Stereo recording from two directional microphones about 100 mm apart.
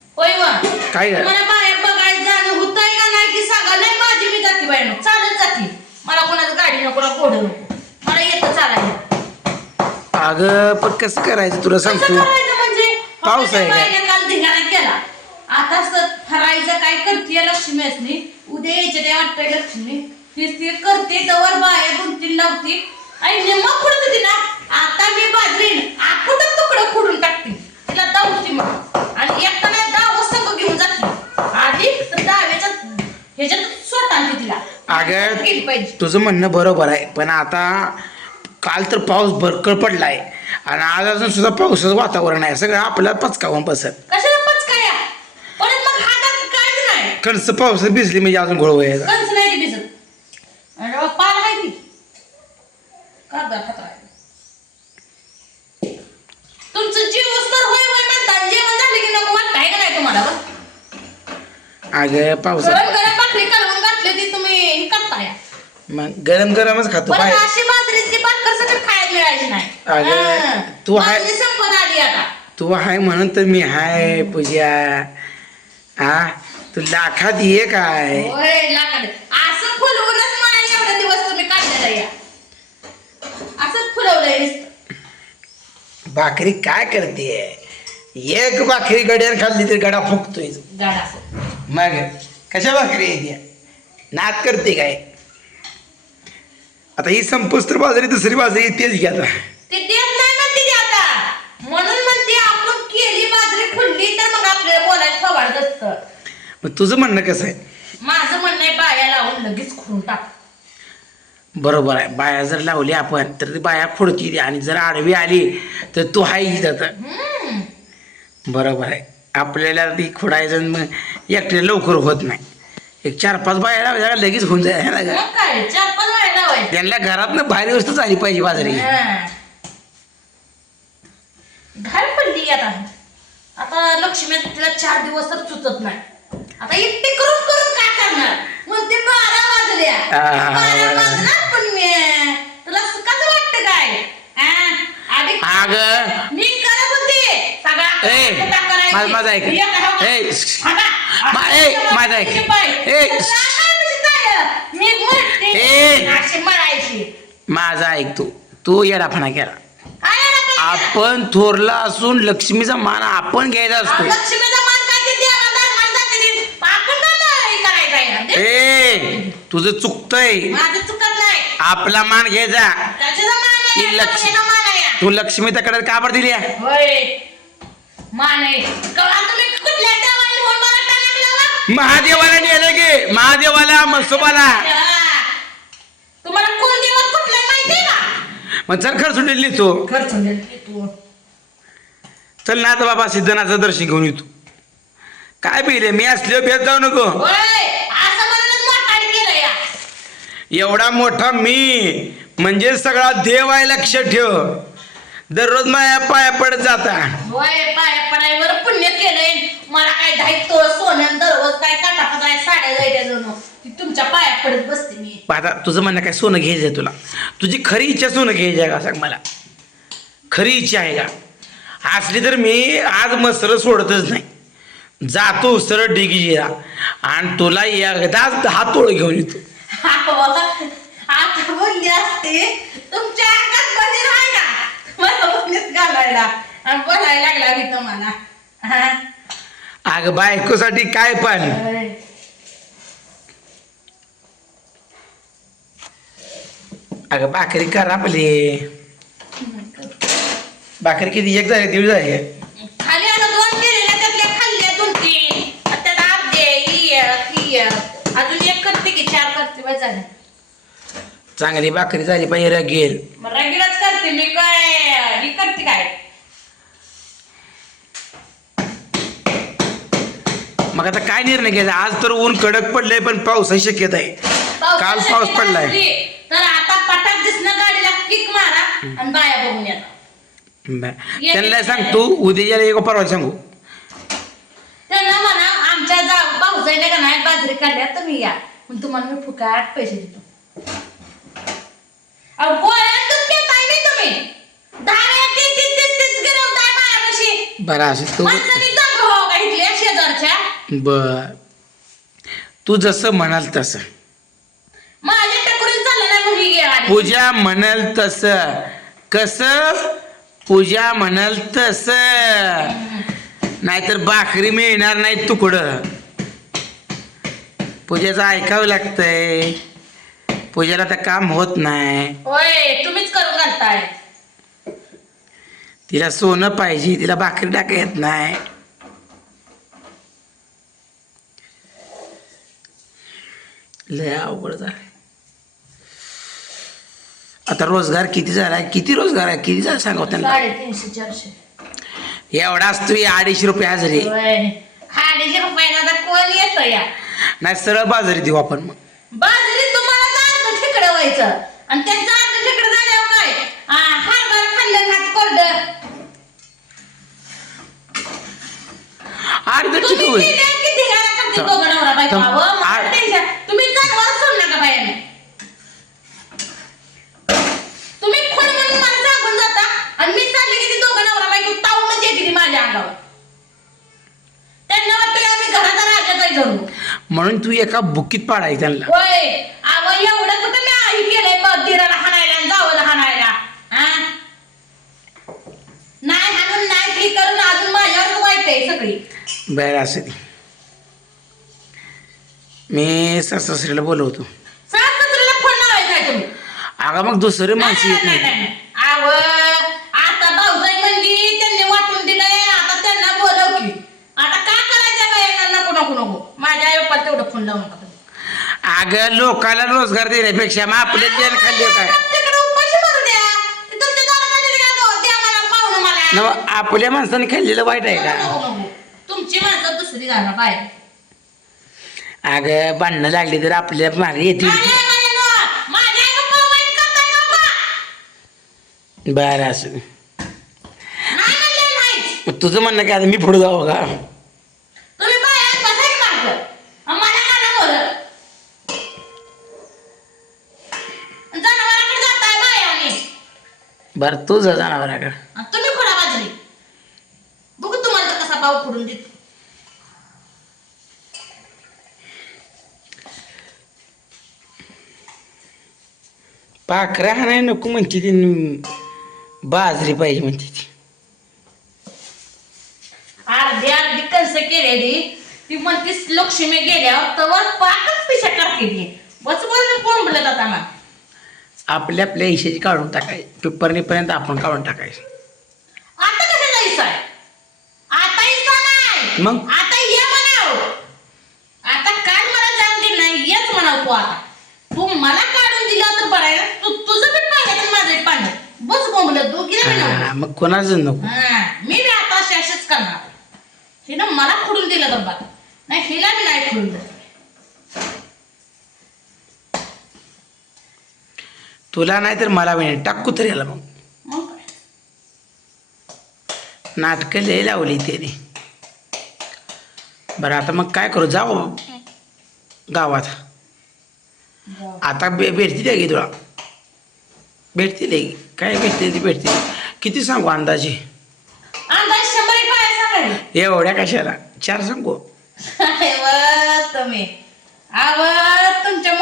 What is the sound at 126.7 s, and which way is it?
A man's voice, 25° right (ahead or behind).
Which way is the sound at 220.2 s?
10° right (ahead or behind).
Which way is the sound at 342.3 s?
30° right (ahead or behind).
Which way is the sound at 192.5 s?
15° right (ahead or behind).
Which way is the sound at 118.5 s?
10° right (ahead or behind).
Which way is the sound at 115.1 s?
15° right (ahead or behind).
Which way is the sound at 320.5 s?
25° right (ahead or behind).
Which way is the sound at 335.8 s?
Centre (ahead or behind).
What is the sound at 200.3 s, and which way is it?
A man's voice, centre (ahead or behind).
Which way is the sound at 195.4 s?
20° right (ahead or behind).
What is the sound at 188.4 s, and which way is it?
A man's voice, 15° right (ahead or behind).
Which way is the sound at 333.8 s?
40° right (ahead or behind).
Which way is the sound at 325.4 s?
25° right (ahead or behind).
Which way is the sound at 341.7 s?
50° right (ahead or behind).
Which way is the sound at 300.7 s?
35° right (ahead or behind).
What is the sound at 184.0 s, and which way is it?
A man's voice, 20° right (ahead or behind).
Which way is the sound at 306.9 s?
25° right (ahead or behind).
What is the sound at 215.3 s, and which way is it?
A man's voice, 15° right (ahead or behind).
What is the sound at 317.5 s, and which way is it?
Speech, 20° right (ahead or behind).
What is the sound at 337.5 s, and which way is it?
Speech, 30° right (ahead or behind).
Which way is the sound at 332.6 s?
30° right (ahead or behind).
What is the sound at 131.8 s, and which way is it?
A man's voice, 30° right (ahead or behind).